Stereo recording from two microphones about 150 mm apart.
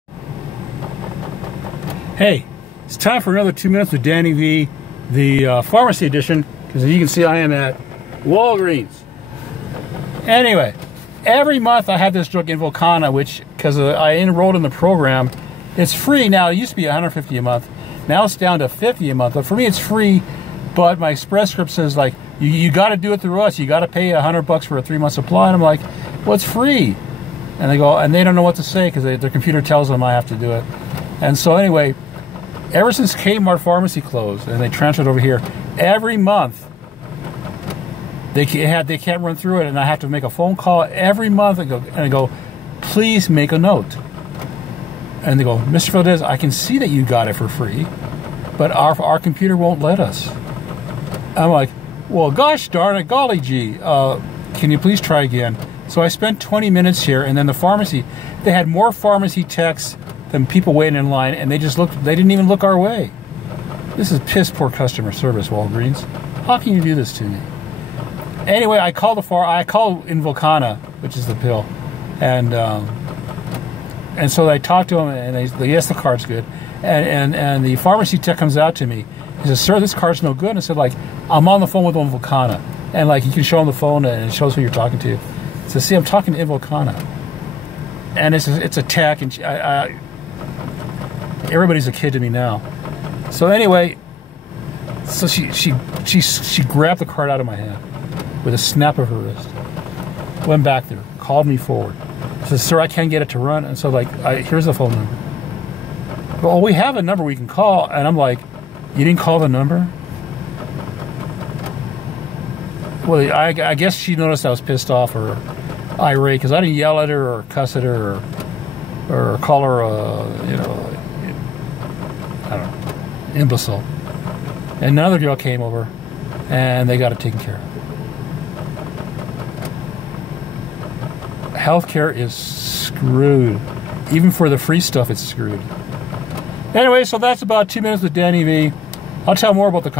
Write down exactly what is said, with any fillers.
Hey, it's time for another two minutes with Danny V, the uh, pharmacy edition, because as you can see I am at Walgreens. Anyway, every month I have this drug Invokana, which, because uh, I enrolled in the program, it's free now. It used to be one hundred fifty a month. Now it's down to fifty a month. But for me it's free, but my Express Script says like, you, you got to do it through us. You got to pay a hundred bucks for a three month supply. And I'm like, well, it's free. And they go, and they don't know what to say because their computer tells them I have to do it. And so anyway, ever since Kmart Pharmacy closed and they transferred over here, every month they can't, they can't run through it, and I have to make a phone call every month and go, and I go, please make a note. And they go, Mister Valdez, I can see that you got it for free, but our, our computer won't let us. I'm like, well, gosh darn it, golly gee, uh, can you please try again? So I spent twenty minutes here, and then the pharmacy, they had more pharmacy techs than people waiting in line, and they just looked, they didn't even look our way. This is piss poor customer service, Walgreens. How can you do this to me? Anyway, I called the far, I called Invokana, which is the pill, and um, and so I talked to them, and they, they yes, the card's good, and, and and the pharmacy tech comes out to me. He says, sir, this card's no good. And I said, like, I'm on the phone with Invokana, and like you can show them the phone, and it shows who you're talking to. So see, I'm talking to Invokana, and it's a, it's a tech, and she, I, I, everybody's a kid to me now. So anyway, so she she she she grabbed the card out of my hand with a snap of her wrist, went back there, called me forward, said, sir, I can't get it to run. And so like, I, here's the phone number. Well, we have a number we can call. And I'm like, you didn't call the number? Well, I, I guess she noticed I was pissed off or irate, because I didn't yell at her or cuss at her or, or call her a, you know, I don't know, imbecile. And another girl came over and they got it taken care of. Healthcare is screwed. Even for the free stuff, it's screwed. Anyway, so that's about two minutes with Danny V. I'll tell more about the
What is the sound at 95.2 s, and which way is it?
Speech, 25° left (ahead or behind).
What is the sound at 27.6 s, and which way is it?
Speech, 30° left (ahead or behind).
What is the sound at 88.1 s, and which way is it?
Speech, 15° left (ahead or behind).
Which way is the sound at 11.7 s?
10° left (ahead or behind).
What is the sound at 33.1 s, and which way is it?
Speech, 15° left (ahead or behind).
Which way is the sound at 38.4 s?
15° left (ahead or behind).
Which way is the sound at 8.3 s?
35° left (ahead or behind).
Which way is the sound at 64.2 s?
20° left (ahead or behind).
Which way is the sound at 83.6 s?
15° left (ahead or behind).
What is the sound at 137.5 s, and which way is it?
Speech, 25° left (ahead or behind).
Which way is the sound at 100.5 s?
45° left (ahead or behind).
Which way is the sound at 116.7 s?
20° left (ahead or behind).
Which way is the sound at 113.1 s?
20° left (ahead or behind).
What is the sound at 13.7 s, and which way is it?
Speech, 15° left (ahead or behind).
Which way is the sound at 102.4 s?
20° left (ahead or behind).